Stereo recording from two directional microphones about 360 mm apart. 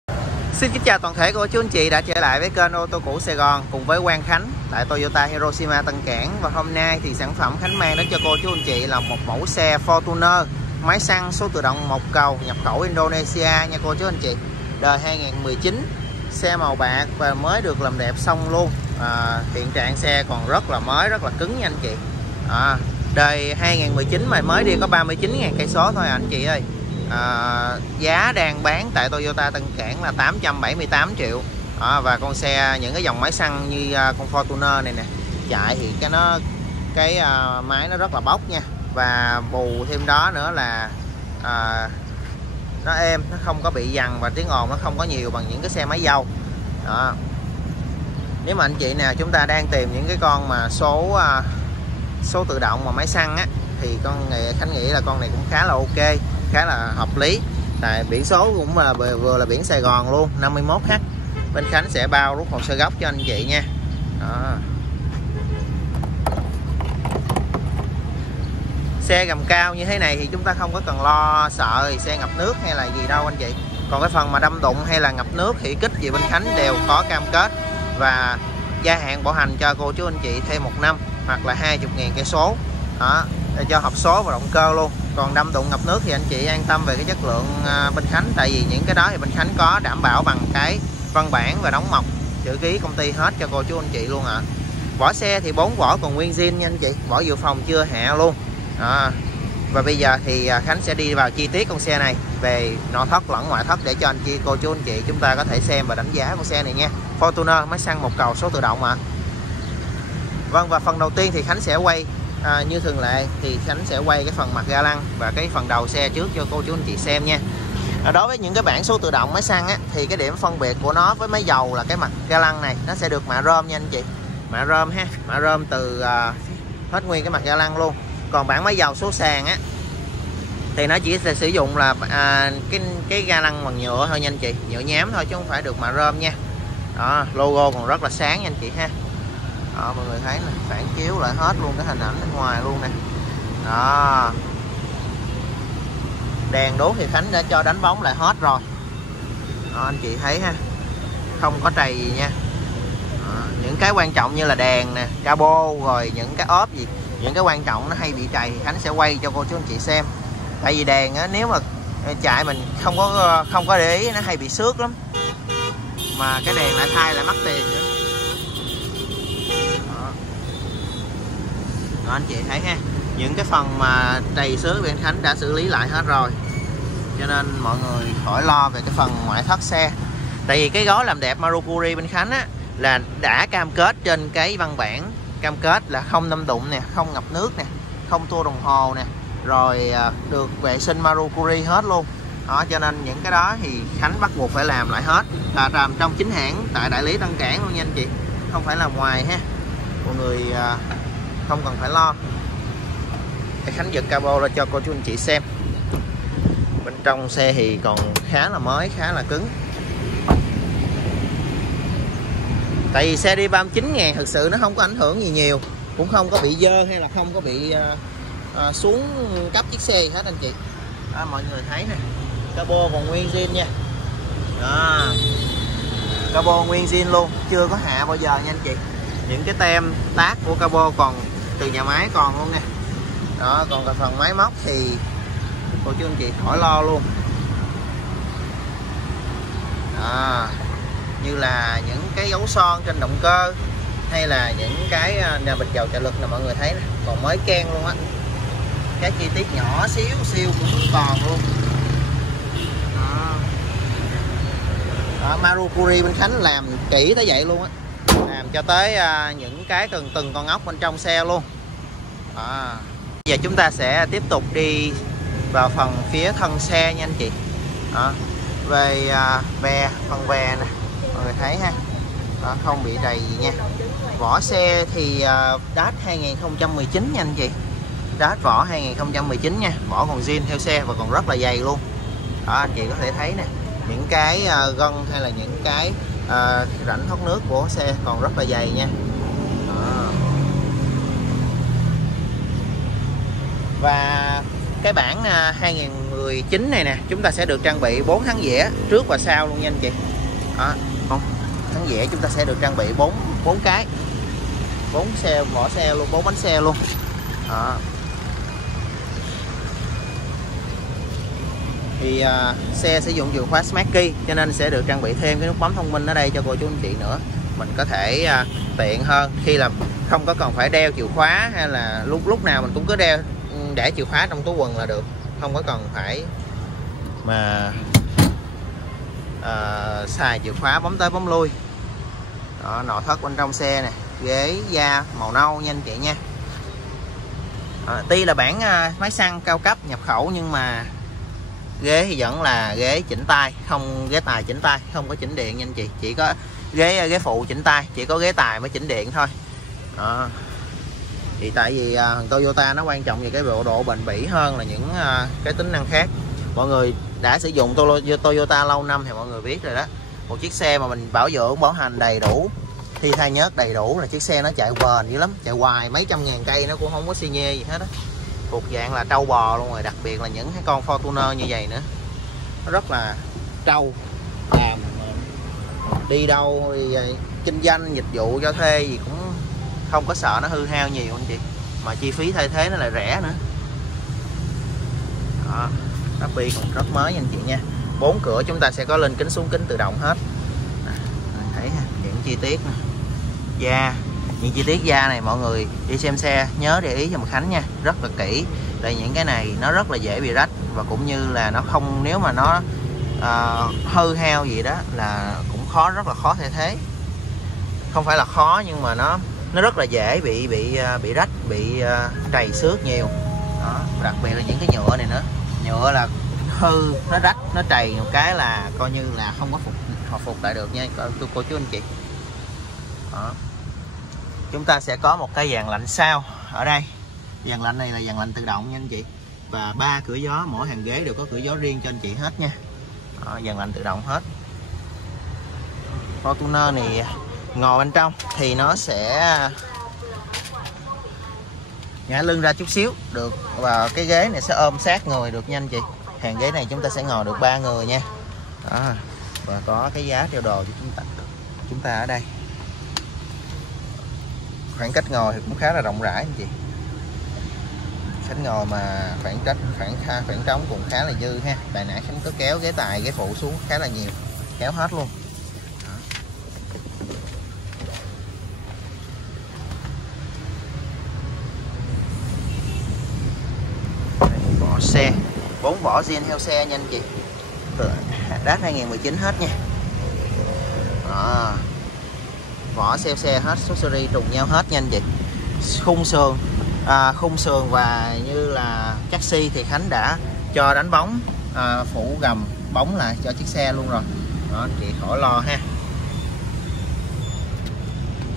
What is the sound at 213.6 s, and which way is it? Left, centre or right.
Speech, centre.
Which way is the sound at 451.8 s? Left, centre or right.
Centre.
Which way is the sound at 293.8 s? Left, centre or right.
Centre.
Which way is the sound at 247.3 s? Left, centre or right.
Centre.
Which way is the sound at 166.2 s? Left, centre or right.
Centre.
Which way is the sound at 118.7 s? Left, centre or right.
Centre.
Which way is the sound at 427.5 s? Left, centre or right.
Centre.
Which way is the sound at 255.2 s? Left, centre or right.
Centre.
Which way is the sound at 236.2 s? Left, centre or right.
Centre.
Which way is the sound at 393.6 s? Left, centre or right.
Centre.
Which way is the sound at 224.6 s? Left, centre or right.
Centre.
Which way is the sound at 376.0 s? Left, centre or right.
Centre.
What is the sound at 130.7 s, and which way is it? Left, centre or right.
Speech, centre.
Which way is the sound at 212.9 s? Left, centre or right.
Centre.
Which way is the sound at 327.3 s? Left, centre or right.
Centre.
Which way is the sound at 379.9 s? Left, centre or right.
Centre.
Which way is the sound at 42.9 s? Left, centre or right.
Centre.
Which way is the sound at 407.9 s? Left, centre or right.
Centre.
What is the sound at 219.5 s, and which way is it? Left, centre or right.
Speech, centre.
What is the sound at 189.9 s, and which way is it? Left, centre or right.
Speech, centre.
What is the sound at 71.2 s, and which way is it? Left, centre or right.
Speech, centre.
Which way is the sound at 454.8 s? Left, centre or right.
Centre.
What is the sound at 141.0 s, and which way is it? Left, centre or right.
Speech, centre.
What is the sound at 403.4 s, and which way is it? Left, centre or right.
Speech, centre.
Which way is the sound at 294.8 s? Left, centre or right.
Centre.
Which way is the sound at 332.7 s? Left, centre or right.
Centre.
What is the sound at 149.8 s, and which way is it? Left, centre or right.
Speech, centre.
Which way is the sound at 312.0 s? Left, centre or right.
Centre.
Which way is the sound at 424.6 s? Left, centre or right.
Centre.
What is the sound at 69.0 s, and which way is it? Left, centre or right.
Speech, centre.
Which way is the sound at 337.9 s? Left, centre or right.
Centre.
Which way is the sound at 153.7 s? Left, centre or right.
Centre.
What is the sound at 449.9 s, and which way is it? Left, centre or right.
Speech, centre.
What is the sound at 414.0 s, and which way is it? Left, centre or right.
Speech, centre.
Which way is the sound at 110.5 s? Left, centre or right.
Centre.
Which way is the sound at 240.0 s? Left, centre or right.
Centre.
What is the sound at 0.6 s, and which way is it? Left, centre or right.
Speech, centre.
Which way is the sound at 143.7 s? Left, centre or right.
Centre.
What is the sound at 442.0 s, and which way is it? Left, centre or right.
Speech, centre.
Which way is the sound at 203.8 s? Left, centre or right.
Centre.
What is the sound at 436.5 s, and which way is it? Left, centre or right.
Speech, centre.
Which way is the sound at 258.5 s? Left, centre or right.
Centre.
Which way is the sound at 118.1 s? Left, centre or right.
Centre.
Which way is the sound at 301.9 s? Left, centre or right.
Centre.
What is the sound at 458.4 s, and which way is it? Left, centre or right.
Speech, centre.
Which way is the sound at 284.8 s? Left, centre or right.
Centre.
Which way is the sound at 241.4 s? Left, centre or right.
Centre.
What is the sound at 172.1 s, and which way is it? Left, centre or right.
A man's voice, centre.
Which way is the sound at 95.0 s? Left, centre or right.
Centre.